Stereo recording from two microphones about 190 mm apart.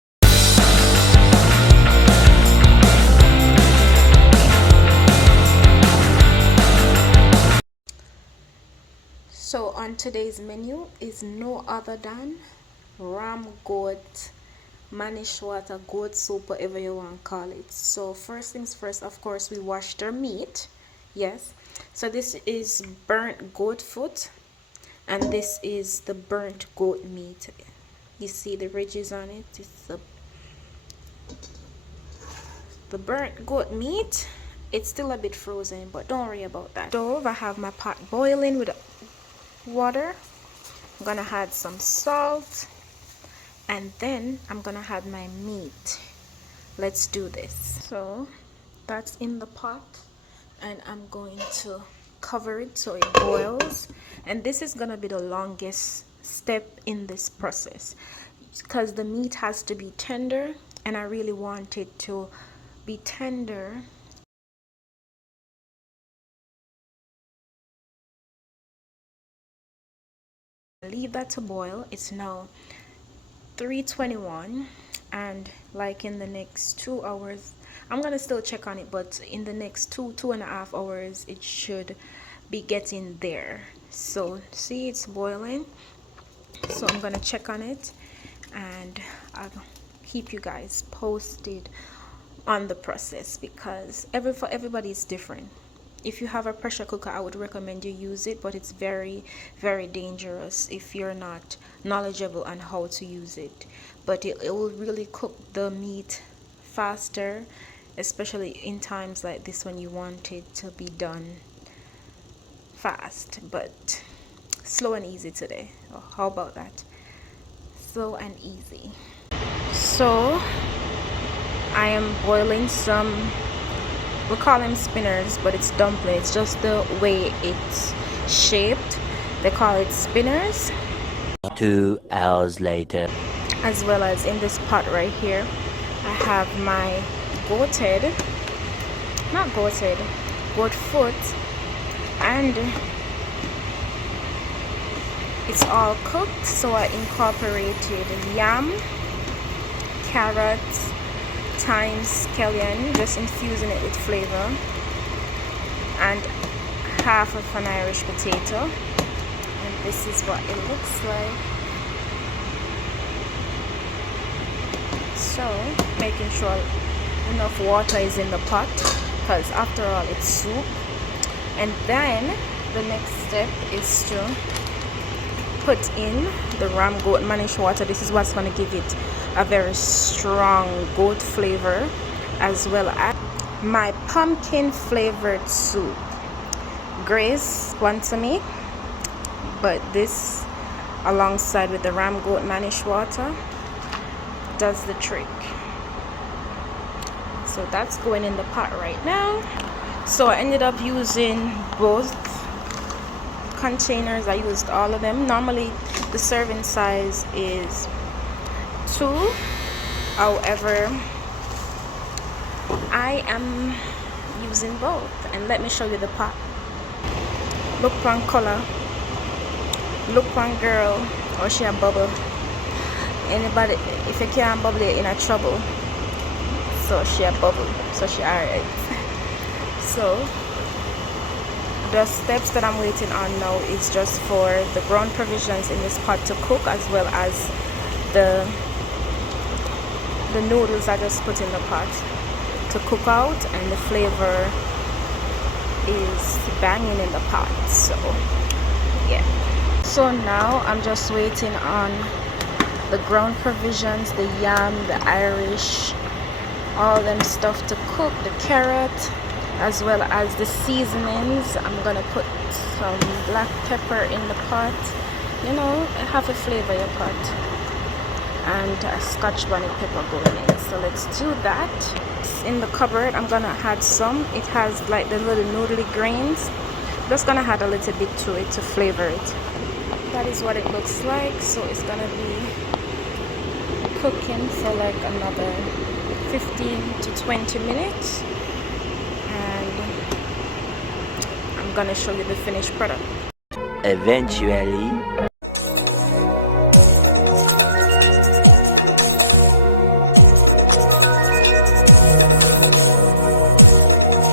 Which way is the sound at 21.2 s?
15° left (ahead or behind).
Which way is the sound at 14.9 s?
15° left (ahead or behind).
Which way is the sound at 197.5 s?
5° left (ahead or behind).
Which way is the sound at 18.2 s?
15° left (ahead or behind).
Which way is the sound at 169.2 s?
10° left (ahead or behind).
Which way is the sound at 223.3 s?
15° left (ahead or behind).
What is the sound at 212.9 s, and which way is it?
A woman's voice, 5° left (ahead or behind).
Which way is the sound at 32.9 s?
10° left (ahead or behind).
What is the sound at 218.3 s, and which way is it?
Speech, 10° left (ahead or behind).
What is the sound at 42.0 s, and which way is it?
A woman's voice, 5° left (ahead or behind).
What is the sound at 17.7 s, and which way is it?
Speech, centre (ahead or behind).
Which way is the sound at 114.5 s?
5° left (ahead or behind).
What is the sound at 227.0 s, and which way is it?
Speech, 15° left (ahead or behind).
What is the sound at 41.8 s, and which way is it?
Speech, 15° right (ahead or behind).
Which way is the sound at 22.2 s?
10° left (ahead or behind).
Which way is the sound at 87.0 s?
5° left (ahead or behind).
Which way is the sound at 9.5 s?
15° left (ahead or behind).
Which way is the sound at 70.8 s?
10° left (ahead or behind).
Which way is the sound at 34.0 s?
10° left (ahead or behind).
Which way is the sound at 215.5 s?
10° left (ahead or behind).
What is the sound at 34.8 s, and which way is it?
A woman's voice, 10° left (ahead or behind).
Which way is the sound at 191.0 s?
Centre (ahead or behind).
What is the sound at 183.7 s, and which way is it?
Speech, centre (ahead or behind).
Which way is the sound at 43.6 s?
10° left (ahead or behind).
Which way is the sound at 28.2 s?
15° left (ahead or behind).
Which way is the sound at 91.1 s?
10° right (ahead or behind).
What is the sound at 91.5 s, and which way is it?
A woman's voice, 10° left (ahead or behind).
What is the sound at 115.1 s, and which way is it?
Speech, 5° left (ahead or behind).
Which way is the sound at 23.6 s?
15° left (ahead or behind).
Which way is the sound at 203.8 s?
10° left (ahead or behind).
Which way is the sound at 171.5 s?
5° left (ahead or behind).